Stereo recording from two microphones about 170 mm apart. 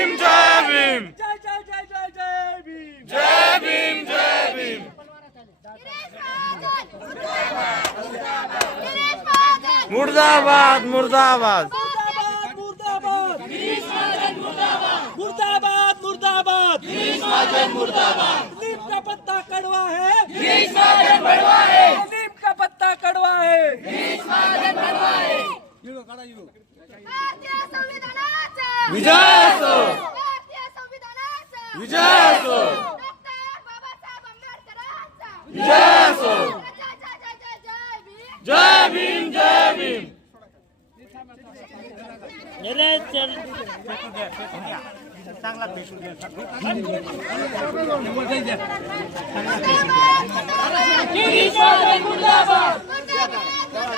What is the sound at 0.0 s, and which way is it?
Choir, 5° left (ahead or behind).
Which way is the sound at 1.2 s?
90° left.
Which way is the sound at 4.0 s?
Centre (ahead or behind).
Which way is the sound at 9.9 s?
10° left (ahead or behind).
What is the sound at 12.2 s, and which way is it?
Battle cry, 40° left (ahead or behind).